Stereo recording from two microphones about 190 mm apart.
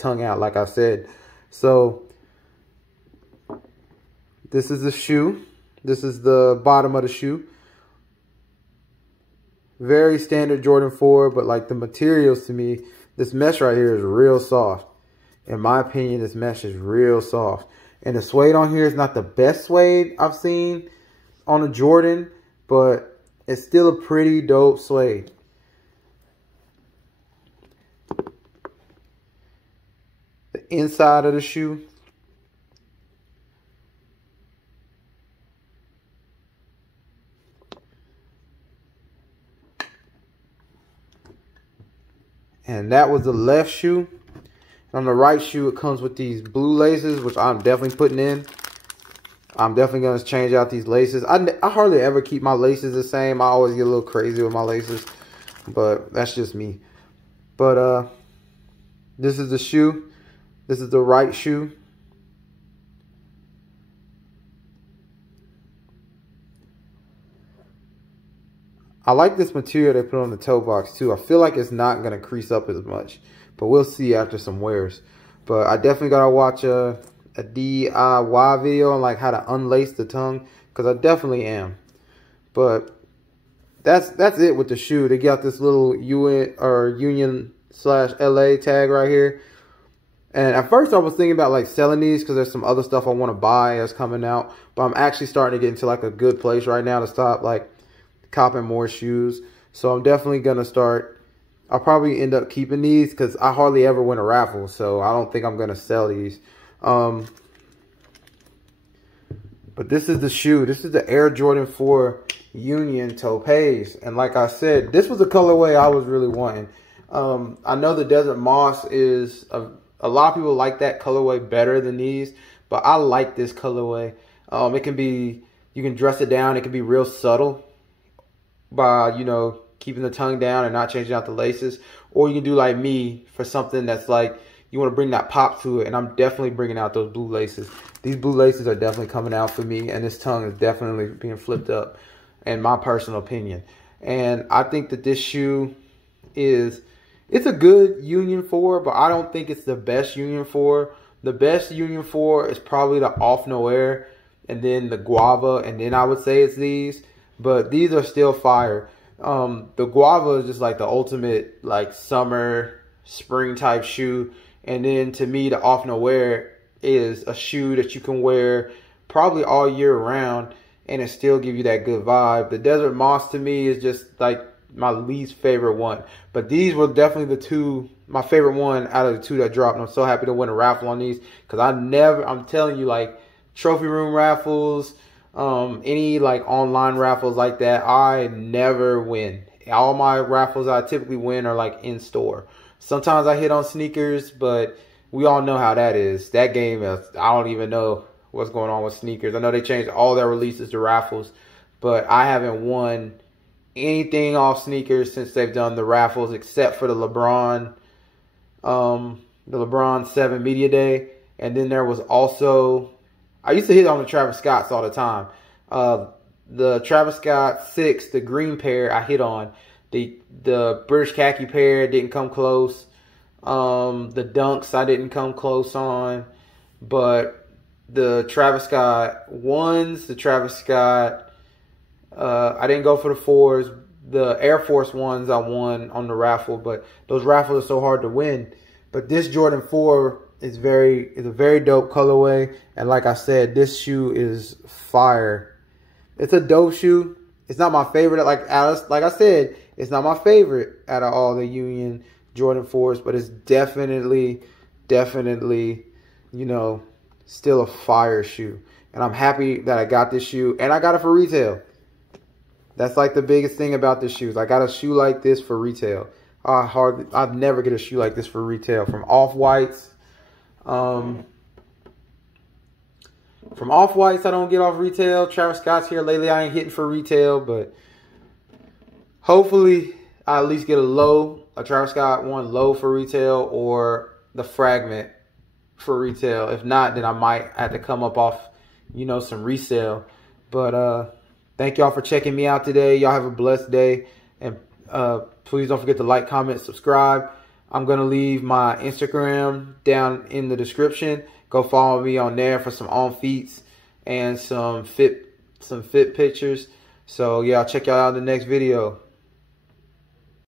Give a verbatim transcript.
tongue out, like I said. So this is the shoe. This is the bottom of the shoe. Very standard Jordan four, but like the materials to me, this mesh right here is real soft. In my opinion, this mesh is real soft. And the suede on here is not the best suede I've seen on a Jordan, but it's still a pretty dope suede. The inside of the shoe. And that was the left shoe. On the right shoe, it comes with these blue laces, which I'm definitely putting in. I'm definitely going to change out these laces. I, I hardly ever keep my laces the same. I always get a little crazy with my laces. But that's just me. But uh, this is the shoe. This is the right shoe. I like this material they put on the toe box too. I feel like it's not going to crease up as much, but we'll see after some wears. But I definitely got to watch a, a D I Y video on like how to unlace the tongue, because I definitely am. But that's that's it with the shoe. They got this little U N or Union slash L A tag right here. And at first I was thinking about like selling these because there's some other stuff I want to buy that's coming out. But I'm actually starting to get into like a good place right now to stop like copping more shoes. So I'm definitely gonna start. I'll probably end up keeping these because I hardly ever win a raffle, so I don't think I'm gonna sell these. Um but this is the shoe. This is the Air Jordan four Union Topaz, and like I said, this was the colorway I was really wanting. um I know the Desert Moss is a, a lot of people like that colorway better than these, but I like this colorway. Um it can be, you can dress it down, it can be real subtle by, you know, keeping the tongue down and not changing out the laces. Or you can do like me for something that's like, you want to bring that pop to it. And I'm definitely bringing out those blue laces. These blue laces are definitely coming out for me. And this tongue is definitely being flipped up, in my personal opinion. And I think that this shoe is, it's a good Union four, but I don't think it's the best Union four. The best Union four is probably the Off Noir, and then the Guava, and then I would say it's these. But these are still fire. Um, the Guava is just like the ultimate like summer spring type shoe. And then to me, the Off Nowhere is a shoe that you can wear probably all year round and it still give you that good vibe. The Desert Moss to me is just like my least favorite one. But these were definitely the two, my favorite one out of the two that dropped. And I'm so happy to win a raffle on these because I never, I'm telling you, like trophy room raffles, um, any like online raffles like that, I never win. All my raffles I typically win are like in store. Sometimes I hit on sneakers, but we all know how that is. That game, is, I don't even know what's going on with sneakers. I know they changed all their releases to raffles, but I haven't won anything off sneakers since they've done the raffles, except for the LeBron, um, the LeBron seven Media Day. And then there was also, I used to hit on the Travis Scotts all the time. Uh, the Travis Scott six, the green pair, I hit on. The the British khaki pair didn't come close. Um, the Dunks I didn't come close on. But the Travis Scott ones, the Travis Scott, uh, I didn't go for the fours. The Air Force ones I won on the raffle, but those raffles are so hard to win. But this Jordan four is very is a very dope colorway, and like I said, this shoe is fire. It's a dope shoe. It's not my favorite. Like like I said, it's not my favorite out of all the Union Jordan fours, but it's definitely, definitely, you know, still a fire shoe. And I'm happy that I got this shoe, and I got it for retail. That's like the biggest thing about this shoes. I got a shoe like this for retail. I hardly, I'd never get a shoe like this for retail. From Off-Whites, um, from Off-Whites I don't get off retail. Travis Scott's here lately, I ain't hitting for retail, but hopefully I at least get a low, a Travis Scott one low for retail, or the Fragment for retail. If not, then I might have to come up off, you know, some resale. But uh, thank y'all for checking me out today. Y'all have a blessed day, and uh, please don't forget to like, comment, subscribe. I'm gonna leave my Instagram down in the description. Go follow me on there for some on feats and some fit, some fit pictures. So yeah, I'll check y'all out in the next video.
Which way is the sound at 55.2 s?
5° left (ahead or behind).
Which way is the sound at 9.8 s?
10° left (ahead or behind).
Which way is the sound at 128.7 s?
5° left (ahead or behind).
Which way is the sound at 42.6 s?
Centre (ahead or behind).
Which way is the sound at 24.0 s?
15° left (ahead or behind).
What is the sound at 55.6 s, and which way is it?
Speech, 5° left (ahead or behind).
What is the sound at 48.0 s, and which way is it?
Speech, 5° left (ahead or behind).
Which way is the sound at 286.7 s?
5° left (ahead or behind).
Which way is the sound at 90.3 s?
5° left (ahead or behind).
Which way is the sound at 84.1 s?
5° left (ahead or behind).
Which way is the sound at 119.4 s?
5° left (ahead or behind).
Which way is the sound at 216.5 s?
5° left (ahead or behind).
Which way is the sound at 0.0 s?
10° left (ahead or behind).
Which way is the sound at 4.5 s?
10° left (ahead or behind).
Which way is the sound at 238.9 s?
20° left (ahead or behind).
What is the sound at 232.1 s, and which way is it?
Speech, 5° left (ahead or behind).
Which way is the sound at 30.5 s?
5° left (ahead or behind).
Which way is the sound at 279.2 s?
Centre (ahead or behind).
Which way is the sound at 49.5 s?
5° left (ahead or behind).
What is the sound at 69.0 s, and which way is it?
Speech, 5° left (ahead or behind).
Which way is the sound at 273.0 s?
10° left (ahead or behind).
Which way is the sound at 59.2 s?
5° left (ahead or behind).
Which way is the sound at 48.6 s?
20° left (ahead or behind).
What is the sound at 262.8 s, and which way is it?
Speech, centre (ahead or behind).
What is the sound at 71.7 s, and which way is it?
Speech, 5° left (ahead or behind).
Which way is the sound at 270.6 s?
10° left (ahead or behind).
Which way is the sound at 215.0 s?
5° left (ahead or behind).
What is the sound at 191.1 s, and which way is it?
Speech, 5° left (ahead or behind).